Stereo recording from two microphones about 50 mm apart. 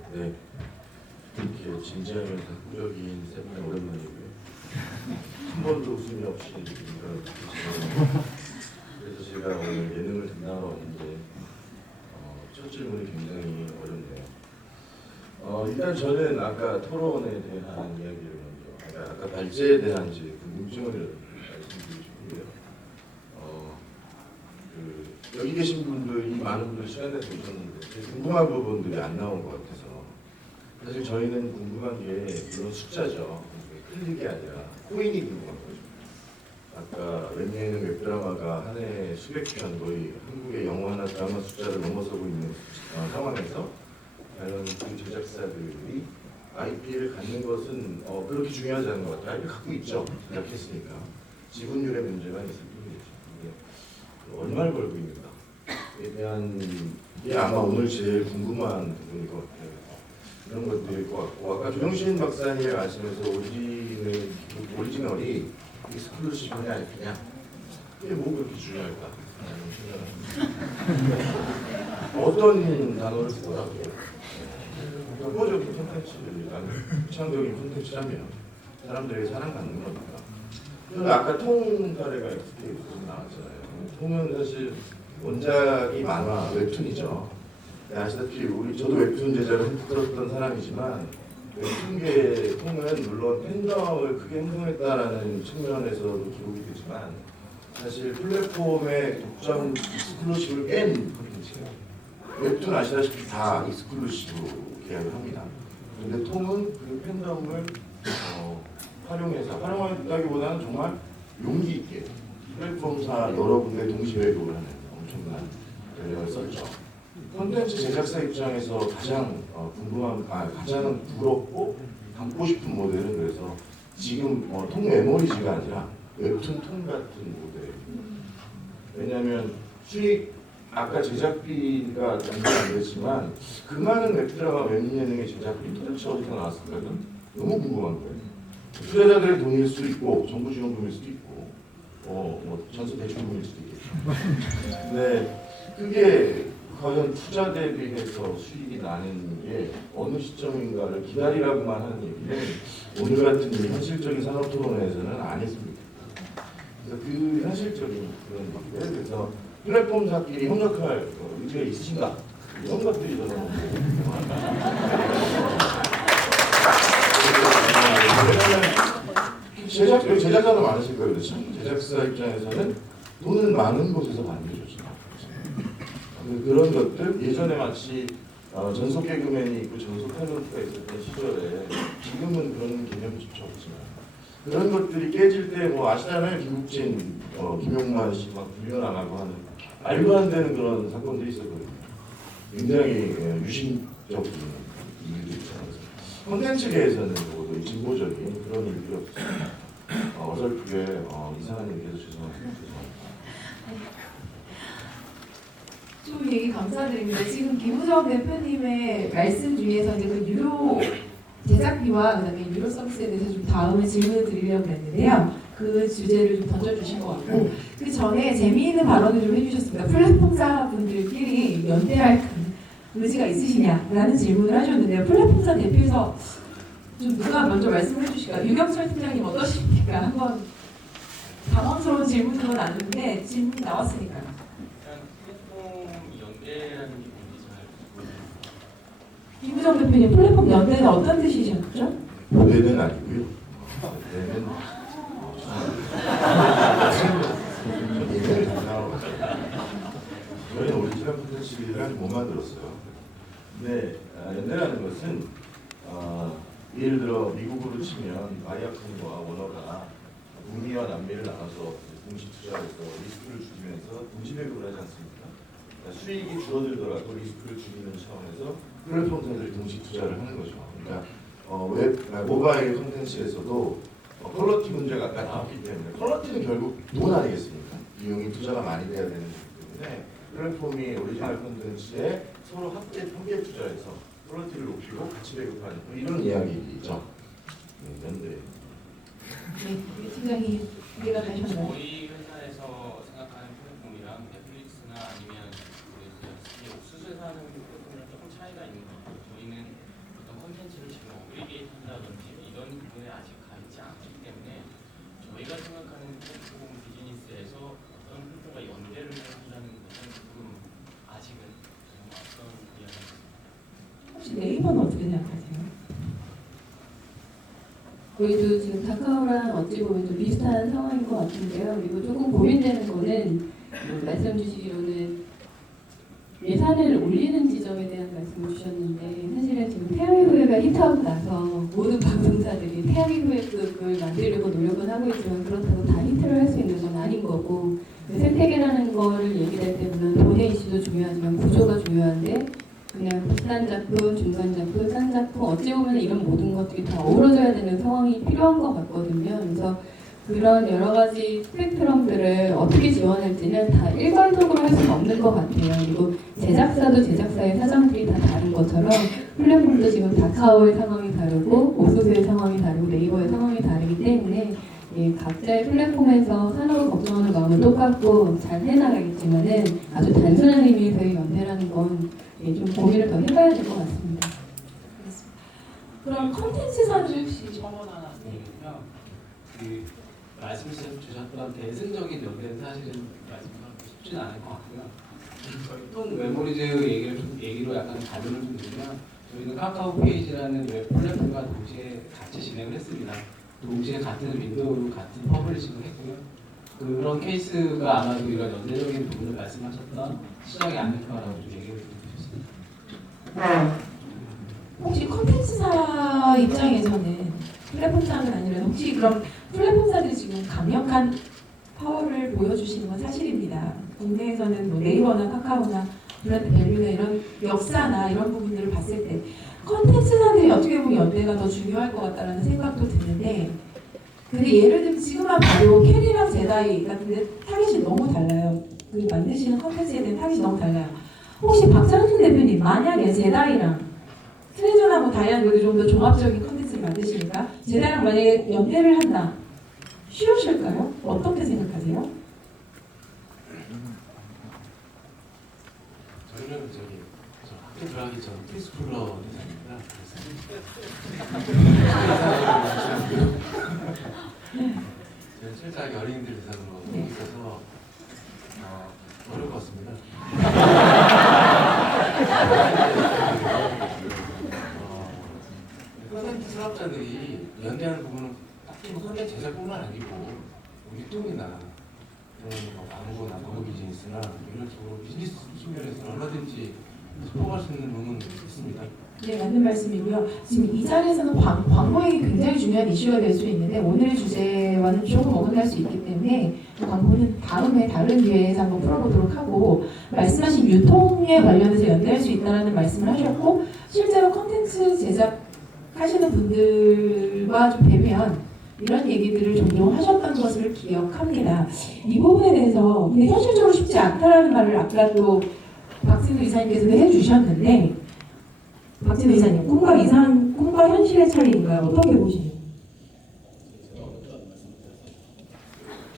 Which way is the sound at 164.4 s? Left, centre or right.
Centre.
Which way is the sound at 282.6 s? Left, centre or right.
Centre.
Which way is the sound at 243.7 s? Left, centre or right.
Left.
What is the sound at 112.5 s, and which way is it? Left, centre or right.
Speech, centre.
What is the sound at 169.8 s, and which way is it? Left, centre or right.
A man's voice, centre.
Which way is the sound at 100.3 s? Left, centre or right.
Centre.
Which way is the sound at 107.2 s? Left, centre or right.
Centre.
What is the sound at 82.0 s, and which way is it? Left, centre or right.
A man's voice, centre.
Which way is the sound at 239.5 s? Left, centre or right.
Centre.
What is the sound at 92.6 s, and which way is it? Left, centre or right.
A man's voice, left.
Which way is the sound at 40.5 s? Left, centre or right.
Centre.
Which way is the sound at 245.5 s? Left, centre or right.
Centre.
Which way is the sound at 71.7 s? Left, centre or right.
Centre.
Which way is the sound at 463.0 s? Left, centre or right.
Left.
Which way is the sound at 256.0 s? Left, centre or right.
Centre.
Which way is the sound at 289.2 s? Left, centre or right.
Left.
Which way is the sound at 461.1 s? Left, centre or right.
Centre.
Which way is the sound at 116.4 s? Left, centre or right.
Centre.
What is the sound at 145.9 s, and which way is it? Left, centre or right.
A man's voice, centre.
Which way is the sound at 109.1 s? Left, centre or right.
Centre.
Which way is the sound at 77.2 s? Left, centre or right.
Centre.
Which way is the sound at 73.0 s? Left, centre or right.
Centre.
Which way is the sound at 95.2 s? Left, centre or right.
Left.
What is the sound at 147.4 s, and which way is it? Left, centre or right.
A man's voice, centre.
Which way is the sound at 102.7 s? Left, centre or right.
Centre.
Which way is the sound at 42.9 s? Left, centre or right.
Left.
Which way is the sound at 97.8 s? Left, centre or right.
Left.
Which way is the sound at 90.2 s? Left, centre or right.
Centre.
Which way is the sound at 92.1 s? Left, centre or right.
Centre.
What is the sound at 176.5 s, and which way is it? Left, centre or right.
A man's voice, left.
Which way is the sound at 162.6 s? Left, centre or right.
Centre.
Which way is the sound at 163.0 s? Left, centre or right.
Left.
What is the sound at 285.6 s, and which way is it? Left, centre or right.
A man's voice, centre.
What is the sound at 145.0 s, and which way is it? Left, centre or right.
A man's voice, centre.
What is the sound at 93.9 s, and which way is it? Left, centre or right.
Speech, centre.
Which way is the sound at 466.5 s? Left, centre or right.
Centre.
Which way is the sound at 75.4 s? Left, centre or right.
Left.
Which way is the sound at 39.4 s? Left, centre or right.
Left.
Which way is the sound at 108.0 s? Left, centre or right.
Centre.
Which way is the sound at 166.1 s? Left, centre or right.
Centre.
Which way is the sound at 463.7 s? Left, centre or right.
Centre.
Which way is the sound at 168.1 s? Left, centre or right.
Centre.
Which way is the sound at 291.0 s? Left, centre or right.
Centre.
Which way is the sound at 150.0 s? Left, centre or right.
Centre.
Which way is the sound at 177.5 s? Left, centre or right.
Centre.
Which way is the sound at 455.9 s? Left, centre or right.
Centre.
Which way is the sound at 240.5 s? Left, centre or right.
Centre.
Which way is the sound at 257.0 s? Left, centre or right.
Centre.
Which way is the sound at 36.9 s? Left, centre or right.
Left.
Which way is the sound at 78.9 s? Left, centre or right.
Centre.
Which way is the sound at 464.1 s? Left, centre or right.
Left.